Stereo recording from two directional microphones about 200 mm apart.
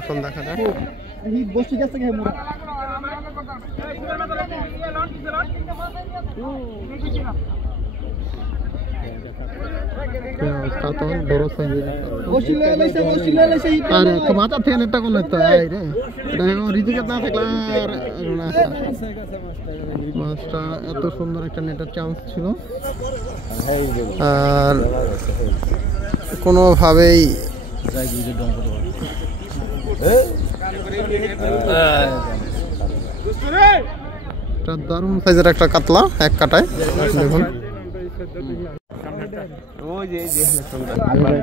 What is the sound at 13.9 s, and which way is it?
A man's voice, 25° right (ahead or behind).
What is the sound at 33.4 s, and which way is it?
Speech, 55° right (ahead or behind).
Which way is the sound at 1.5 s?
50° right (ahead or behind).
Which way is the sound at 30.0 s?
30° left (ahead or behind).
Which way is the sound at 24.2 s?
20° right (ahead or behind).